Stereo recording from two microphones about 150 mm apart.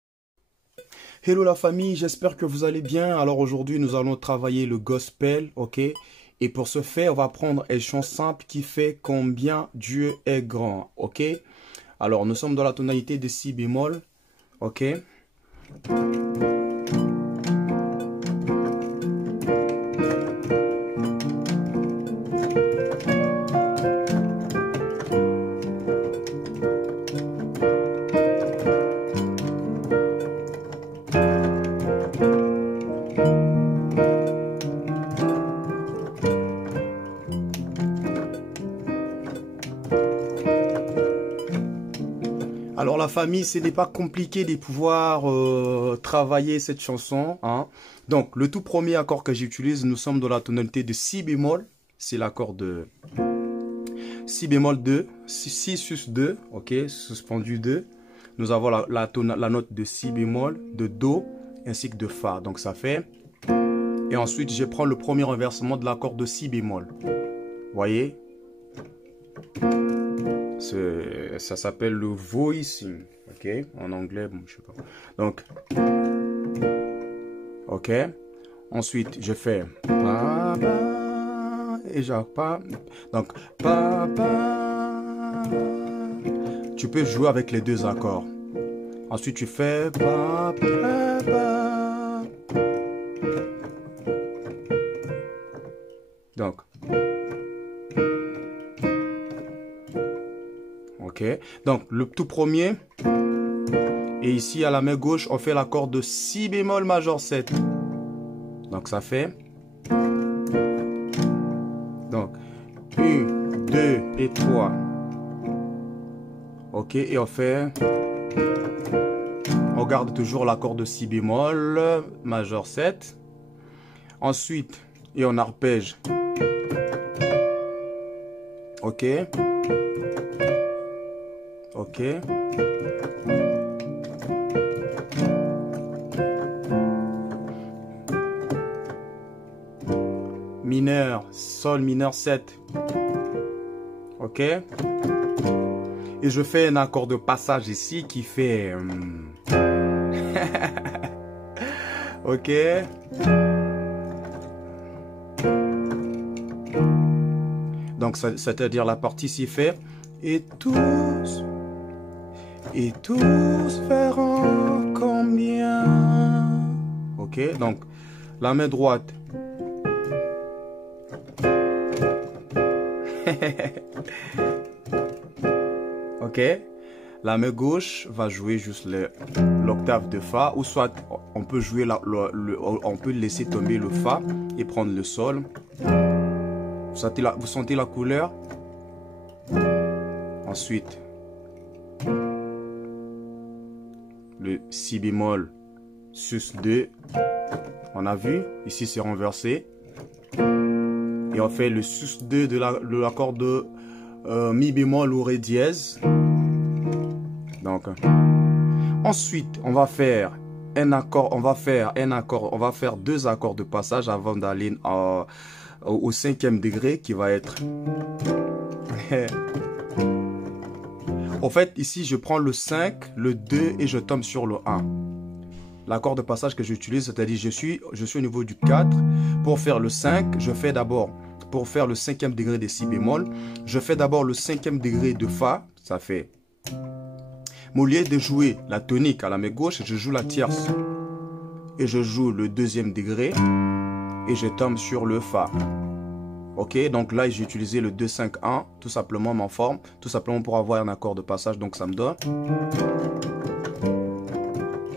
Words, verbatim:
Hello la famille, j'espère que vous allez bien. Alors aujourd'hui, nous allons travailler le gospel, ok? Et pour ce faire, on va prendre un chant simple qui fait « Combien Dieu est grand », ok? Alors, nous sommes dans la tonalité de si bémol, ok? Alors la famille, ce n'est pas compliqué de pouvoir euh, travailler cette chanson, hein. Donc le tout premier accord que j'utilise, nous sommes dans la tonalité de si bémol, c'est l'accord de si bémol deux, si sus deux, ok, suspendu deux. Nous avons la, la, la note de si bémol, de do, ainsi que de fa, donc ça fait. Et ensuite je prends le premier renversement de l'accord de si bémol, voyez. Ça s'appelle le voicing, ok, en anglais, bon, je sais pas. Donc, ok. Ensuite, je fais pa, pa, et genre pas. Donc, pa, pa. Tu peux jouer avec les deux accords. Ensuite, tu fais pa, pa, pa. Donc. Okay. Donc le tout premier, et ici à la main gauche on fait l'accord de si bémol majeur sept, donc ça fait, donc un, deux et trois, ok, et on fait, on garde toujours l'accord de si bémol majeur sept, ensuite et on arpège, ok. Ok. Mineur, sol mineur sept. Ok. Et je fais un accord de passage ici qui fait... ok. Donc, c'est-à-dire la partie ici fait... Et tous... Et tous verront combien. Ok, donc la main droite. Ok, la main gauche va jouer juste l'octave de fa, ou soit on peut jouer la, le, le, on peut laisser tomber le fa et prendre le sol. Vous sentez la, vous sentez la couleur? Ensuite, le si bémol sus deux, on a vu, ici c'est renversé, et on fait le sus deux de l'accord de euh, mi bémol ou ré dièse. Donc ensuite on va faire un accord, on va faire un accord, on va faire deux accords de passage avant d'aller euh, au cinquième degré qui va être en fait, ici, je prends le cinq, le deux et je tombe sur le un. L'accord de passage que j'utilise, c'est-à-dire je suis, je suis au niveau du quatre. Pour faire le cinq, je fais d'abord, pour faire le cinquième degré de si bémol, je fais d'abord le cinquième degré de fa. Ça fait... Mais au lieu de jouer la tonique à la main gauche, je joue la tierce. Et je joue le deuxième degré et je tombe sur le fa. Ok, donc là j'ai utilisé le deux cinq un, tout simplement en forme, tout simplement pour avoir un accord de passage, donc ça me donne.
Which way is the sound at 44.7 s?
15° right (ahead or behind).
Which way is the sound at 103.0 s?
55° left (ahead or behind).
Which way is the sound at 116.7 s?
Centre (ahead or behind).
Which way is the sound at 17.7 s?
40° left (ahead or behind).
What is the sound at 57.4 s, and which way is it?
Speech, 20° right (ahead or behind).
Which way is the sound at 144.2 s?
5° right (ahead or behind).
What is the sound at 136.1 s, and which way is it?
Music, 60° left (ahead or behind).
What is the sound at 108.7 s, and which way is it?
Speech, centre (ahead or behind).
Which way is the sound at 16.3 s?
55° left (ahead or behind).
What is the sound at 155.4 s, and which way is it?
Music, 55° left (ahead or behind).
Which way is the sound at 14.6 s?
5° right (ahead or behind).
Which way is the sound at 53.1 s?
60° left (ahead or behind).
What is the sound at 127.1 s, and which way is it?
Music, 55° left (ahead or behind).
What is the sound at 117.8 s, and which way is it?
Music, 55° left (ahead or behind).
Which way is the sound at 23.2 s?
50° left (ahead or behind).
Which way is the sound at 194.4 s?
Centre (ahead or behind).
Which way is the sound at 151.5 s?
25° right (ahead or behind).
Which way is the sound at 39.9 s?
55° left (ahead or behind).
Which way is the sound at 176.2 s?
10° right (ahead or behind).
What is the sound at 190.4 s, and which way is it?
Speech, centre (ahead or behind).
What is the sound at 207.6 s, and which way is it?
Music, 5° right (ahead or behind).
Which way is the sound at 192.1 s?
55° left (ahead or behind).